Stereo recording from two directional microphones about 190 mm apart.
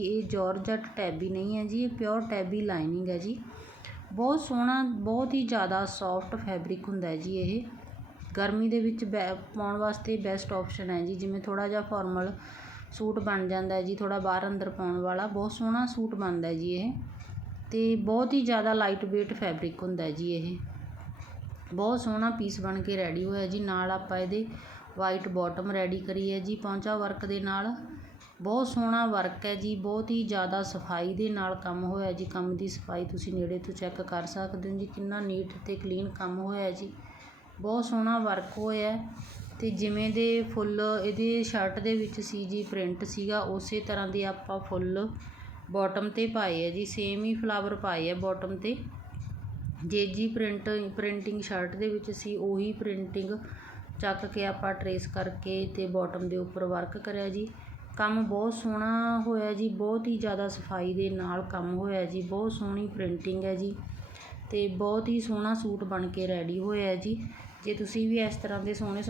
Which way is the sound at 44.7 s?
5° right (ahead or behind).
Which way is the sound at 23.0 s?
20° right (ahead or behind).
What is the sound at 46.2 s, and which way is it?
Speech, 15° right (ahead or behind).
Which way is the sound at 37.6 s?
20° right (ahead or behind).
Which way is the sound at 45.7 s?
10° right (ahead or behind).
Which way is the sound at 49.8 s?
10° right (ahead or behind).